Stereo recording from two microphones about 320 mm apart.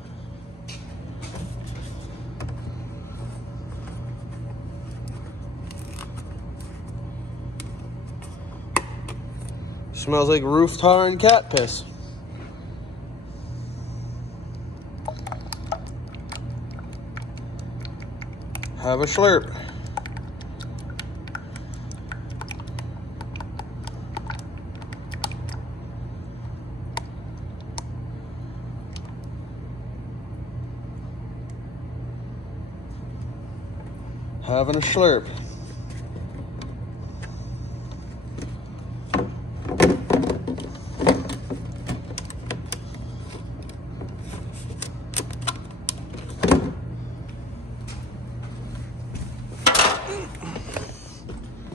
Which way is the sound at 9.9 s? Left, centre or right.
Centre.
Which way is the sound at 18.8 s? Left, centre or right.
Centre.